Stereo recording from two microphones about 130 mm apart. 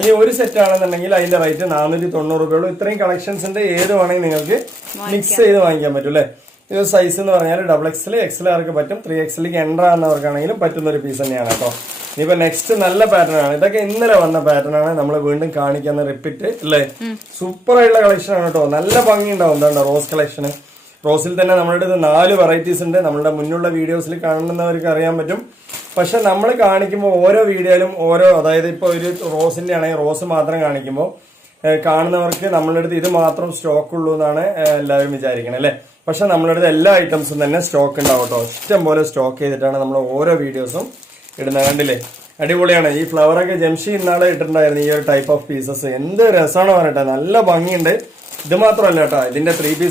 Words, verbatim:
ഇനി ഒരു സെറ്റ് ആണെന്നുണ്ടെങ്കിൽ അതിന്റെ റേറ്റ് നാനൂറ്റി തൊണ്ണൂറ് രൂപയുള്ളൂ. ഇത്രയും കളക്ഷൻസിന്റെ ഏത് വേണമെങ്കിൽ നിങ്ങൾക്ക് മിക്സ് ചെയ്ത് വാങ്ങിക്കാൻ പറ്റും അല്ലെ. ഇത് സൈസ് എന്ന് പറഞ്ഞാൽ ഡബിൾ എക്സൽ എക്സൽ ആർക്ക് പറ്റും, ത്രീ എക്സലിലേക്ക് എൻട്ര ആകുന്നവർക്കാണെങ്കിലും പറ്റുന്ന ഒരു പീസ് തന്നെയാണ് കേട്ടോ. ഇനിയിപ്പോ നെക്സ്റ്റ് നല്ല പാറ്റേൺ ആണ്. ഇതൊക്കെ ഇന്നലെ വന്ന പാറ്റേൺ ആണ്, നമ്മൾ വീണ്ടും കാണിക്കുന്ന റിപ്പീറ്റ് അല്ലേ. സൂപ്പർ ആയിട്ടുള്ള കളക്ഷൻ ആണ് കേട്ടോ, നല്ല ഭംഗി ഉണ്ടാവും. എന്താണ് റോസ് കളക്ഷന്. റോസിൽ തന്നെ നമ്മുടെ അടുത്ത് നാല് വെറൈറ്റീസ് ഉണ്ട്. നമ്മളുടെ മുന്നുള്ള വീഡിയോസിൽ കാണുന്നവർക്ക് അറിയാൻ പറ്റും. പക്ഷെ നമ്മൾ കാണിക്കുമ്പോൾ ഓരോ വീഡിയോയിലും ഓരോ, അതായത് ഇപ്പൊ ഒരു റോസിന്റെ ആണെങ്കിൽ റോസ് മാത്രം കാണിക്കുമ്പോൾ കാണുന്നവർക്ക് നമ്മളുടെ അടുത്ത് ഇത് മാത്രം സ്റ്റോക്ക് ഉള്ളൂ എന്നാണ് എല്ലാവരും വിചാരിക്കണം അല്ലെ. പക്ഷെ നമ്മളുടെ അടുത്ത് എല്ലാ ഐറ്റംസും തന്നെ സ്റ്റോക്ക് ഉണ്ടാവും കേട്ടോ. ഇഷ്ടം പോലെ സ്റ്റോക്ക് ചെയ്തിട്ടാണ് നമ്മൾ ഓരോ വീഡിയോസും ഇടുന്നത്. കണ്ടില്ലേ, അടിപൊളിയാണ്. ഈ ഫ്ലവറൊക്കെ ജംഷി ഇന്നാളെ ഇട്ടിട്ടുണ്ടായിരുന്നു ഈ ഒരു ടൈപ്പ് ഓഫ് പീസസ്. എന്ത് രസമാണ് പറയട്ടെ, നല്ല ഭംഗിയുണ്ട്. ഇത് മാത്രമല്ല കേട്ടോ, ഇതിന്റെ ത്രീ പീസ്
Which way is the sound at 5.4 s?
20° right (ahead or behind).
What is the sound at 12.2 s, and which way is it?
Speech, 20° right (ahead or behind).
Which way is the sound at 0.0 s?
10° right (ahead or behind).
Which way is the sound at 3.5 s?
15° right (ahead or behind).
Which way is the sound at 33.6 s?
15° right (ahead or behind).